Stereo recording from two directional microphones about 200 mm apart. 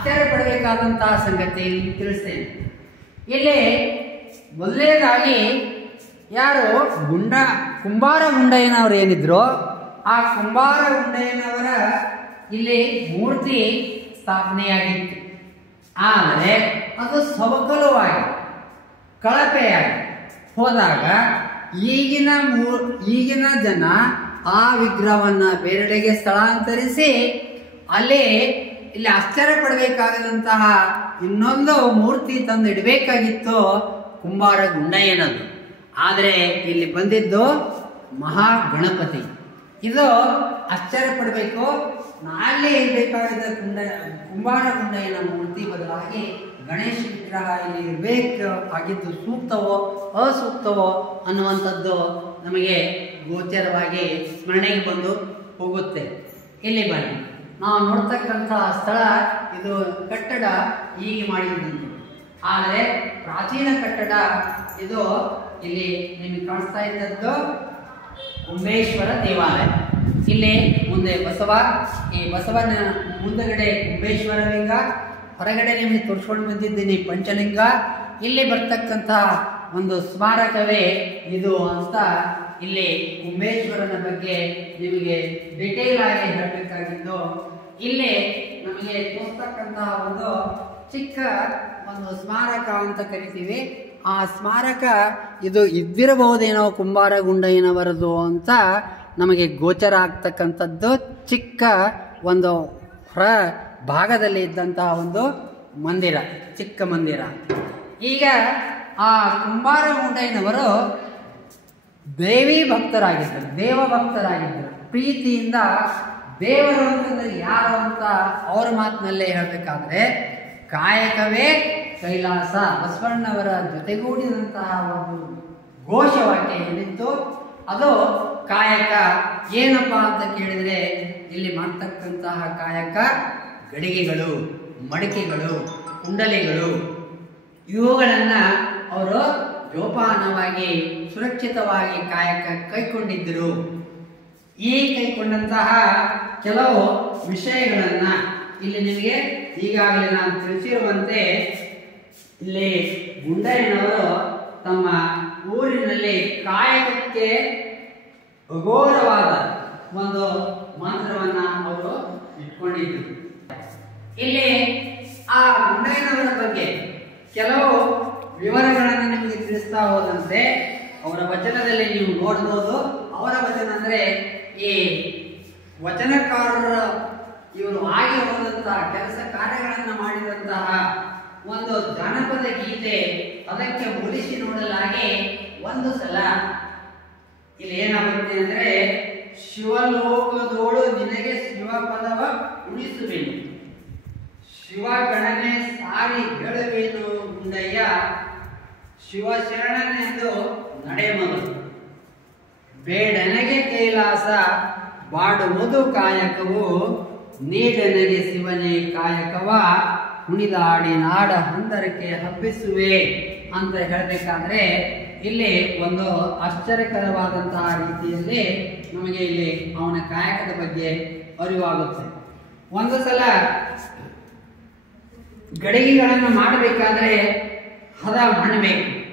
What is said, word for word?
ಆಶ್ಚರ್ಯ ಪಡಬೇಕಾದಂತಹ ಸಂಗತಿಯಲ್ಲಿ ತಿಳಿಸ್ತೇನೆ. ಇಲ್ಲಿ ಮೊದಲನೇದಾಗಿ ಯಾರು ಗುಂಡ ಕುಂಬಾರ ಗುಂಡಯ್ಯನವರು ಏನಿದ್ರು ಆ ಕುಂಬಾರ ಗುಂಡಯ್ಯನವರ ಇಲ್ಲಿ ಮೂರ್ತಿ ಸ್ಥಾಪನೆಯಾಗಿತ್ತು. ಆದರೆ ಅದು ಸವಕಲವಾಗಿ ಕಳಪೆಯಾಗಿ ಹೋದಾಗ ಈಗಿನ ಮೂ ಈಗಿನ ಜನ ಆ ವಿಗ್ರಹವನ್ನು ಬೇರೆಡೆಗೆ ಸ್ಥಳಾಂತರಿಸಿ ಅಲ್ಲಿ ಇಲ್ಲಿ ಆಶ್ಚರ್ಯ ಪಡಬೇಕಾದಂತಹ ಇನ್ನೊಂದು ಮೂರ್ತಿ ತಂದು ಇಡಬೇಕಾಗಿತ್ತು ಕುಂಬಾರ ಗುಂಡಯ್ಯನದು. ಆದರೆ ಇಲ್ಲಿ ಬಂದಿದ್ದು ಮಹಾಗಣಪತಿ. ಇದು ಆಶ್ಚರ್ಯ ಪಡಬೇಕು. ನಾಳೆ ಇರಬೇಕಾದ ಕುಂಡ ಕುಂಬಾರ ಗುಂಡಯ್ಯನ ಮೂರ್ತಿ ಬದಲಾಗಿ ಗಣೇಶ ವಿಗ್ರಹ ಇಲ್ಲಿ ಇರಬೇಕು ಆಗಿದ್ದು ಸೂಕ್ತವೋ ಅಸೂಕ್ತವೋ ಅನ್ನುವಂಥದ್ದು ನಮಗೆ ಗೋಚರವಾಗಿ ಸ್ಮರಣೆಗೆ ಬಂದು ಹೋಗುತ್ತೆ. ಇಲ್ಲಿ ಬನ್ನಿ, ನಾವು ನೋಡ್ತಕ್ಕಂಥ ಸ್ಥಳ ಇದು ಕಟ್ಟಡ ಹೀಗೆ ಮಾಡಿದಂಥದ್ದು. ಆದರೆ ಪ್ರಾಚೀನ ಕಟ್ಟಡ ಇದು. ಇಲ್ಲಿ ನಿಮಗೆ ಕಾಣಿಸ್ತಾ ಇದ್ದದ್ದು ಕುಂಬೇಶ್ವರ ದೇವಾಲಯ. ಇಲ್ಲಿ ಮುಂದೆ ಬಸವ, ಈ ಬಸವನ ಮುಂದಗಡೆ ಕುಂಬೇಶ್ವರ ಲಿಂಗ, ಹೊರಗಡೆ ನಿಮಗೆ ತೋರಿಸ್ಕೊಂಡು ಬಂದಿದ್ದೀನಿ ಪಂಚಲಿಂಗ. ಇಲ್ಲಿ ಬರ್ತಕ್ಕಂಥ ಒಂದು ಸ್ಮಾರಕವೇ ಇದು ಅಂತ ಇಲ್ಲಿ ಕುಂಬೇಶ್ವರನ ಬಗ್ಗೆ ನಿಮಗೆ ಡಿಟೇಲ್ ಆಗಿ ಹೇಳಬೇಕಾಗಿದ್ದು. ಇಲ್ಲಿ ನಮಗೆ ತೋರಿಸ್ತಕ್ಕಂತಹ ಒಂದು ಚಿಕ್ಕ ಒಂದು ಸ್ಮಾರಕ ಅಂತ ಕರಿತೀವಿ. ಆ ಸ್ಮಾರಕ ಇದು ಇದ್ದಿರಬಹುದೇನೋ ಕುಂಬಾರ ಗುಂಡಯ್ಯನವರದು ಅಂತ ನಮಗೆ ಗೋಚರ ಆಗ್ತಕ್ಕಂಥದ್ದು. ಚಿಕ್ಕ ಒಂದು ಹೊರ ಭಾಗದಲ್ಲಿ ಇದ್ದಂತಹ ಒಂದು ಮಂದಿರ, ಚಿಕ್ಕ ಮಂದಿರ. ಈಗ ಆ ಕುಂಬಾರ ಗುಂಡಯ್ಯನವರು ದೇವಿ ಭಕ್ತರಾಗಿದ್ದರು, ದೇವ ಭಕ್ತರಾಗಿದ್ದರು. ಪ್ರೀತಿಯಿಂದ ದೇವರು ಅಂತಂದ್ರೆ ಯಾರು ಅಂತ ಅವ್ರ ಮಾತಿನಲ್ಲೇ ಹೇಳಬೇಕಾದ್ರೆ ಕಾಯಕವೇ ಕೈಲಾಸ, ಬಸವಣ್ಣವರ ಜೊತೆಗೂಡಿದಂತಹ ಒಂದು ಘೋಷವಾಕ್ಯ ಏನಿತ್ತು ಅದು ಕಾಯಕ. ಏನಪ್ಪಾ ಅಂತ ಕೇಳಿದರೆ ಇಲ್ಲಿ ಮಾಡ್ತಕ್ಕಂತಹ ಕಾಯಕ ಗಡಿಗೆಗಳು, ಮಡಿಕೆಗಳು, ಕುಂಡಲಿಗಳು ಇವುಗಳನ್ನ ಅವರು ಜೋಪಾನವಾಗಿ ಸುರಕ್ಷಿತವಾಗಿ ಕಾಯಕ ಕೈಕೊಂಡಿದ್ದರು. ಈ ಕೈಕೊಂಡಂತಹ ಕೆಲವು ವಿಷಯಗಳನ್ನ ಇಲ್ಲಿ ನಿಮಗೆ ಈಗಾಗಲೇ ನಾನು ತಿಳಿಸಿರುವಂತೆ ಇಲ್ಲಿ ಗುಂಡಯ್ಯನವರು ತಮ್ಮ ಊರಿನಲ್ಲಿ ಕಾಯಕಕ್ಕೆ ಅಘೋರವಾದ ಒಂದು ಮಂತ್ರವನ್ನ ಅವರು ಇಟ್ಕೊಂಡಿದ್ರು. ಇಲ್ಲಿ ಆ ಗುಂಡಯ್ಯನವರ ಬಗ್ಗೆ ಕೆಲವು ವಿವರಗಳನ್ನು ನಿಮಗೆ ತಿಳಿಸ್ತಾ ಹೋದಂತೆ ಅವರ ವಚನದಲ್ಲಿ ನೀವು ನೋಡಬಹುದು. ಅವರ ವಚನ ಅಂದ್ರೆ ಈ ವಚನಕಾರರ ಇವರು ಆಗಿ ಹೋದಂತಹ ಕೆಲಸ ಕಾರ್ಯಗಳನ್ನು ಮಾಡಿದಂತಹ ಒಂದು ಜಾನಪದ ಗೀತೆ ಅದಕ್ಕೆ ಹೋಲಿಸಿ ನೋಡಲಾಗಿ ಒಂದು ಸಲ ಇಲ್ಲಿ ಏನಾಗುತ್ತೆ ಅಂದ್ರೆ ಶಿವಲೋಕದೋಳು ನಿನಗೆ ಶಿವಪದವ ಉಳಿಸುವೆನು, ಶಿವಗಣನೆ ಸಾರಿ ಹೇಳುವೇನು ಗುಂಡಯ್ಯ, ಶಿವಶರಣನೆಂದು ನಡೆಮದು, ಬೇಡನಗೆ ಕೈಲಾಸ ಬಾಡುವುದು ಕಾಯಕವು, ನೀಡನಗೆ ಶಿವನೇ ಕಾಯಕವ, ಕುಣಿದಾಡಿ ನಾಡ ಹಂದರಕ್ಕೆ ಹಬ್ಬಿಸುವೆ ಅಂತ ಹೇಳಬೇಕಾದ್ರೆ ಇಲ್ಲಿ ಒಂದು ಆಶ್ಚರ್ಯಕರವಾದಂತಹ ರೀತಿಯಲ್ಲಿ ನಮಗೆ ಇಲ್ಲಿ ಅವನ ಕಾಯಕದ ಬಗ್ಗೆ ಅರಿವಾಗುತ್ತೆ. ಒಂದು ಸಲ ಗಡಿಗೆಗಳನ್ನು ಮಾಡಬೇಕಾದ್ರೆ ಹದ ಮಾಡಬೇಕು.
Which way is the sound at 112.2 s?
10° left (ahead or behind).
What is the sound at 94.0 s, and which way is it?
A man's voice, 25° left (ahead or behind).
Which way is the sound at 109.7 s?
Centre (ahead or behind).